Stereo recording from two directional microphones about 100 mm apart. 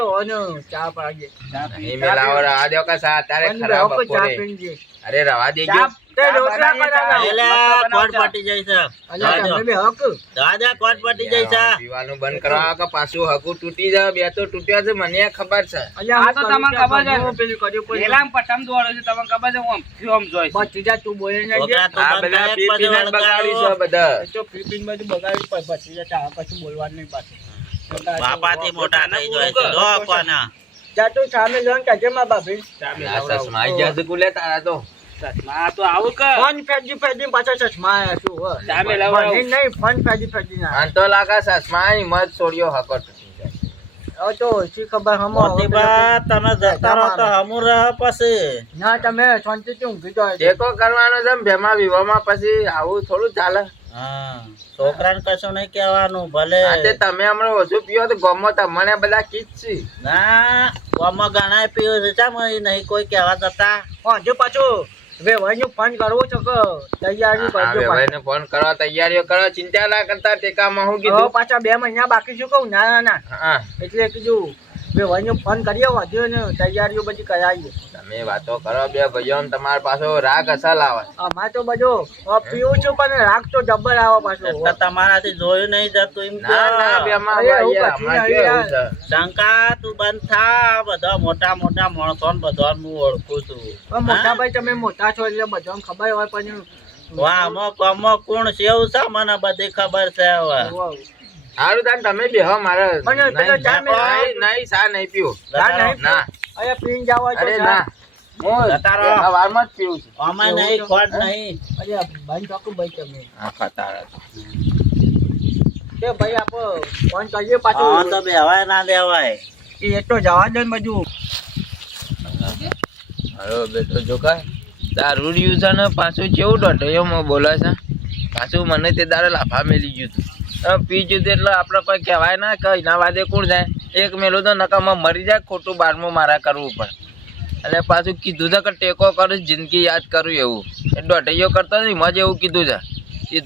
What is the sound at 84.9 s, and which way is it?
Speech, 55° left (ahead or behind).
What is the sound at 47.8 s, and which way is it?
Speech, 90° left.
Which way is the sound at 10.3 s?
90° left.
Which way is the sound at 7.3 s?
90° left.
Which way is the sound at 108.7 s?
70° left (ahead or behind).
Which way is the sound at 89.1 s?
50° left (ahead or behind).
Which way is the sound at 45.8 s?
90° left.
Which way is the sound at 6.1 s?
25° left (ahead or behind).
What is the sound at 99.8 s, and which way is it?
Speech, 35° left (ahead or behind).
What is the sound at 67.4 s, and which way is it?
Speech, 5° left (ahead or behind).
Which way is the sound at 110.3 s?
45° left (ahead or behind).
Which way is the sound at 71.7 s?
15° left (ahead or behind).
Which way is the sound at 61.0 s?
55° left (ahead or behind).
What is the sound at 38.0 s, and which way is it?
Speech, 25° left (ahead or behind).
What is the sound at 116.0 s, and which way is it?
Speech, 5° left (ahead or behind).